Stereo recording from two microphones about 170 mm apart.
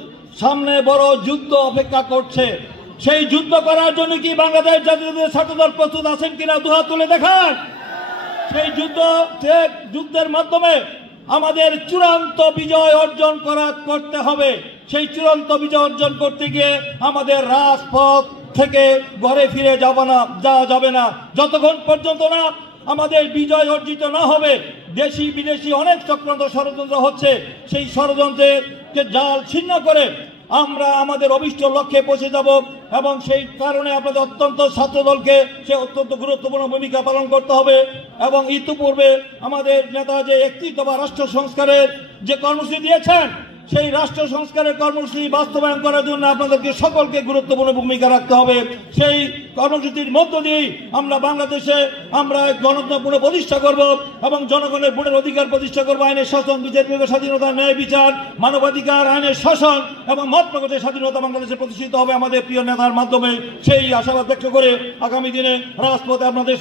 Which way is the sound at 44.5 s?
30° left (ahead or behind).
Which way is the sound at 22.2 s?
35° left (ahead or behind).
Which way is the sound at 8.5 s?
30° left (ahead or behind).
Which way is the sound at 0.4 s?
30° left (ahead or behind).